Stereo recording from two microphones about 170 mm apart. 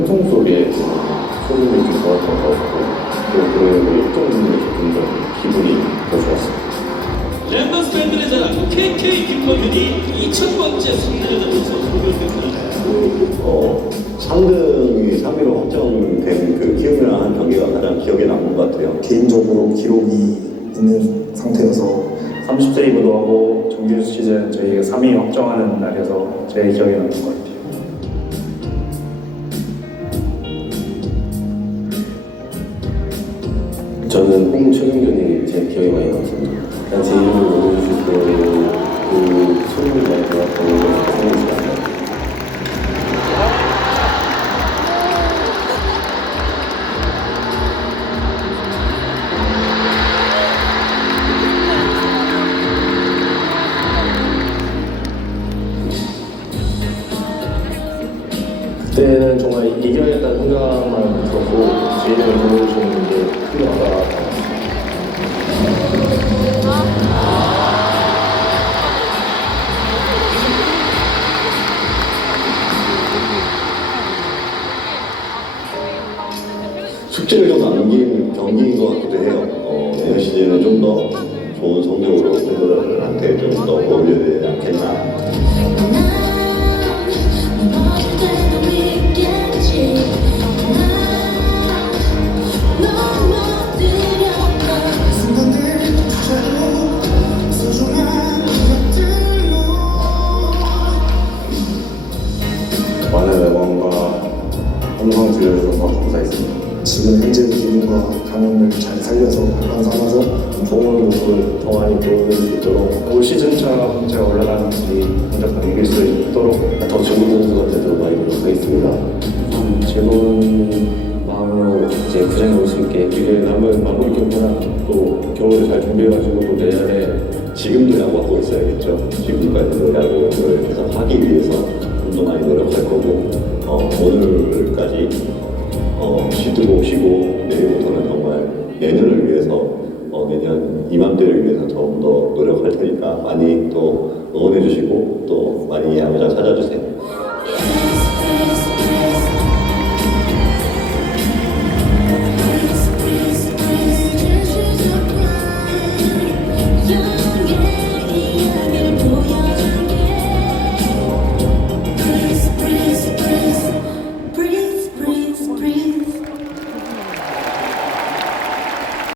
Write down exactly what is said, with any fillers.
통 속에 소리를 좀 좋았던 것 같고 또 그런 일정에서 좀 더 기분이 더 좋았습니다. 랜더스 밴드의 자랑 케이케이 김범현이 이천 번째 상대전에서 소개됩니다. 어, 상등이 삼 위로 확정된 그 기억이랑 한 경기가 가장 기억에 남는 것 같아요. 개인적으로 기록이 있는 상태여서 삼십 세이브도 하고 정규 시즌 저희가 삼 위 확정하는 날이어서 제일 기억에 남는 것 같아요. 저는 홈 최종전이 제일 기억에 많이 남습니다. 제 이름을 올려주실 때 그 소리를 많이 들었던 걸 생각이 나요. 그때는 정말 이겨야겠다는 생각만 들었고 제 이름을 불러주시는 게 크게 와닿았어요. 숙제를 좀 남긴 경기인 것 같기도 해요. 어, 내년 시즌은 좀 더 좋은 성적으로 팬들한테 좀 더 보여줘야 되지 않겠나. 많은 응원과 함성 들려주셔서 감사했습니다. 지금 현재 기분과 강함을 잘 살려서 건강 삼아서 좋은 모습을 더 많이 보여줄 수 있도록 올 시즌처럼 제가 올라가는 우리 공작도 이길 수 있도록 더 좋은 선수가 되도록 많이 노력하겠습니다. 음, 즐거운 마음으로 이제 부장에 올 수 있게 이제 남은 마무리 경기나 또 경기를 잘 준비해가지고 또 내년에 지금도 야구하고 있어야겠죠. 지금까지도 야구를 계속 하기 위해서 좀 더 많이 노력할 거고 어, 오늘까지 어, 쉬고 쉬고 내일부터는 정말 내년을 위해서 어, 내년 이맘때를 위해서 좀 더 노력할 테니까 많이 또 응원해 주시고 또 많이 야구장 찾아주세요.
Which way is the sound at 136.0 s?
30° right (ahead or behind).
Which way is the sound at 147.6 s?
30° right (ahead or behind).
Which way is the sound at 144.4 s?
30° right (ahead or behind).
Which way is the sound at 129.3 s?
30° right (ahead or behind).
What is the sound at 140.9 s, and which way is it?
A man's voice, 30° right (ahead or behind).